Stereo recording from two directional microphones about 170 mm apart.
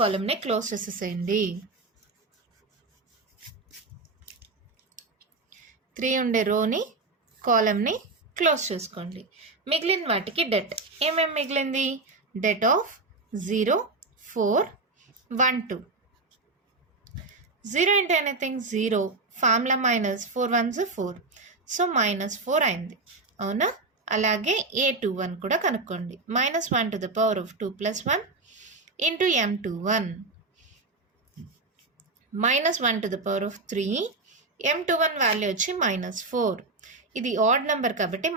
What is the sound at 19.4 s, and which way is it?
A woman's voice, 45° right (ahead or behind).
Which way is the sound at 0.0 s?
35° right (ahead or behind).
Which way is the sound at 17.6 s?
45° right (ahead or behind).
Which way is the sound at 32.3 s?
45° right (ahead or behind).